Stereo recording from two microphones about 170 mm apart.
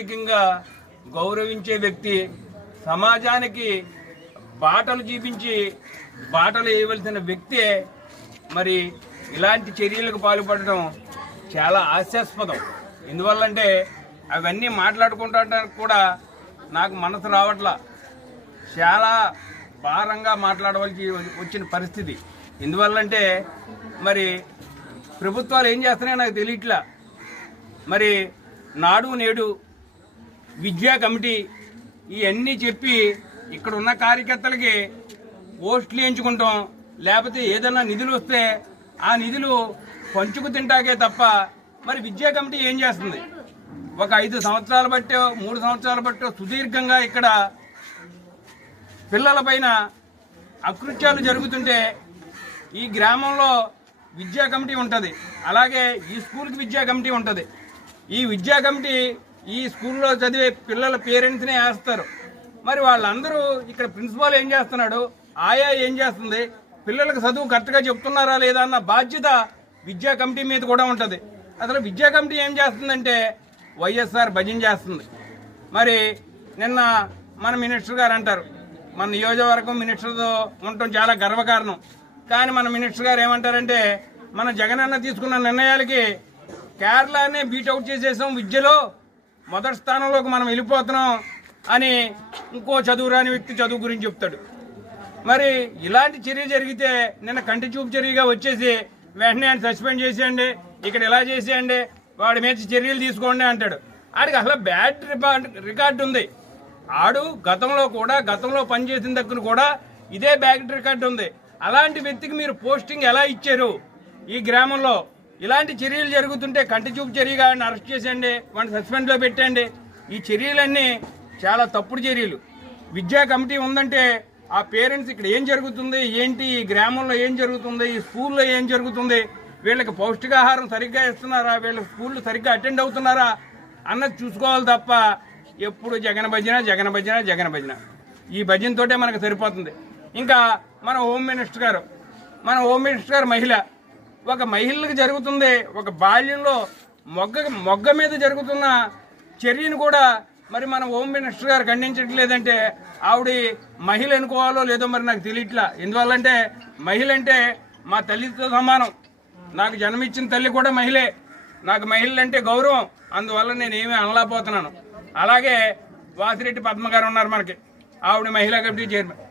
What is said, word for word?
ప్రత్యేకంగా గౌరవించే వ్యక్తి, సమాజానికి బాటలు చూపించి బాటలు వేయవలసిన వ్యక్తే మరి ఇలాంటి చర్యలకు పాల్పడడం చాలా హాస్యాస్పదం. ఎందువల్లంటే అవన్నీ మాట్లాడుకుంటానికి కూడా నాకు మనసు రావట్లా, చాలా భారంగా మాట్లాడవలసి వచ్చిన పరిస్థితి. ఎందువల్లంటే మరి ప్రభుత్వాలు ఏం చేస్తున్నాయో నాకు తెలియట్లా. మరి నాడు నేడు విద్యా కమిటీ ఇవన్నీ చెప్పి ఇక్కడ ఉన్న కార్యకర్తలకి పోస్టులు ఎంచుకుంటాం, లేకపోతే ఏదైనా నిధులు వస్తే ఆ నిధులు పంచుకు తింటాకే తప్ప మరి విద్యా కమిటీ ఏం చేస్తుంది? ఒక ఐదు సంవత్సరాలు బట్టో మూడు సంవత్సరాలు బట్టో సుదీర్ఘంగా ఇక్కడ పిల్లల పైన అకృత్యాలు జరుగుతుంటే ఈ గ్రామంలో విద్యా కమిటీ ఉంటుంది, అలాగే ఈ స్కూల్కి విద్యా కమిటీ ఉంటుంది. ఈ విద్యా కమిటీ ఈ స్కూల్లో చదివే పిల్లల పేరెంట్స్నే వేస్తారు. మరి వాళ్ళందరూ ఇక్కడ ప్రిన్సిపాల్ ఏం చేస్తున్నాడు, ఆయా ఏం చేస్తుంది, పిల్లలకు చదువు కరెక్ట్గా చెప్తున్నారా లేదా అన్న బాధ్యత విద్యా కమిటీ మీద కూడా ఉంటుంది. అసలు విద్యా కమిటీ ఏం చేస్తుందంటే వైఎస్ఆర్ భజన చేస్తుంది. మరి నిన్న మన మినిస్టర్ గారు అంటారు, మన నియోజకవర్గం మినిస్టర్తో ఉండటం చాలా గర్వకారణం. కానీ మన మినిస్టర్ గారు ఏమంటారంటే మన జగనన్న తీసుకున్న నిర్ణయాలకి కేరళనే బీట్అవుట్ చేసేసాం, విద్యలో మొదటి స్థానంలోకి మనం వెళ్ళిపోతున్నాం అని ఇంకో చదువురాని వ్యక్తి చదువు గురించి చెప్తాడు. మరి ఇలాంటి చర్య జరిగితే నిన్న కంటి చూపు చర్యగా వచ్చేసి వెంటనే ఆయన సస్పెండ్ చేసేయండి, ఇక్కడ ఇలా చేసేయండి, వాడి మీద చర్యలు తీసుకోండి అంటాడు. ఆడికి అసలు బ్యాడ్ రికార్డు ఉంది. ఆడు గతంలో కూడా గతంలో పనిచేసిన దగ్గర కూడా ఇదే బ్యాడ్ రికార్డు ఉంది. అలాంటి వ్యక్తికి మీరు పోస్టింగ్ ఎలా ఇచ్చారు? ఈ గ్రామంలో ఇలాంటి చర్యలు జరుగుతుంటే కంటి చూపు చర్యగా ఆయన అరెస్ట్ చేసేయండి, వాడిని సస్పెండ్లో పెట్టండి. ఈ చర్యలన్నీ చాలా తప్పుడు చర్యలు. విద్యా కమిటీ ఉందంటే ఆ పేరెంట్స్ ఇక్కడ ఏం జరుగుతుంది ఏంటి, ఈ గ్రామంలో ఏం జరుగుతుంది, ఈ స్కూల్లో ఏం జరుగుతుంది, వీళ్ళకి పౌష్టికాహారం సరిగ్గా ఇస్తున్నారా, వీళ్ళ స్కూళ్ళు సరిగ్గా అటెండ్ అవుతున్నారా అన్నది చూసుకోవాలి తప్ప ఎప్పుడు జగన్ భజన జగన్ భజన జగన్ భజన ఈ భజనతోటే మనకు సరిపోతుంది. ఇంకా మన హోమ్ మినిస్టర్ గారు మన హోమ్ మినిస్టర్ గారు మహిళ, ఒక మహిళలకు జరుగుతుంది ఒక బాల్యంలో మొగ్గ మొగ్గ మీద జరుగుతున్న చర్యను కూడా మరి మన హోమ్ మినిస్టర్ గారు ఖండించట్లేదంటే ఆవిడ మహిళ అనుకోవాలో లేదో మరి నాకు తెలియట్లా. ఎందువల్లంటే మహిళ అంటే మా తల్లితో సమానం, నాకు జన్మించిన తల్లి కూడా మహిళే, నాకు మహిళలు అంటే గౌరవం, అందువల్ల నేను ఏమీ అనలేకపోతున్నాను. అలాగే వాసిరెడ్డి పద్మ గారు ఉన్నారు మనకి, ఆవిడ మహిళా కమిటీ చైర్మన్.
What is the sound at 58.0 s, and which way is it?
A man's voice, centre (ahead or behind).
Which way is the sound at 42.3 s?
15° left (ahead or behind).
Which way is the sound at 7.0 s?
15° left (ahead or behind).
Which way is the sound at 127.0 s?
Centre (ahead or behind).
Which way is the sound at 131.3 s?
15° left (ahead or behind).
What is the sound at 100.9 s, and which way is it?
Speech, centre (ahead or behind).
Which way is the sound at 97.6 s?
20° left (ahead or behind).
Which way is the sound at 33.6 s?
15° left (ahead or behind).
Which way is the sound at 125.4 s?
Centre (ahead or behind).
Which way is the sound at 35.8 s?
40° left (ahead or behind).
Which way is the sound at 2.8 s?
20° left (ahead or behind).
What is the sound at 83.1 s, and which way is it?
A man's voice, 20° left (ahead or behind).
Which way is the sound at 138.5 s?
Centre (ahead or behind).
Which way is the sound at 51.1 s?
15° left (ahead or behind).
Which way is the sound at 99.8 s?
20° left (ahead or behind).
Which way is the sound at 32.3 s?
65° left (ahead or behind).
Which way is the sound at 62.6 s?
15° left (ahead or behind).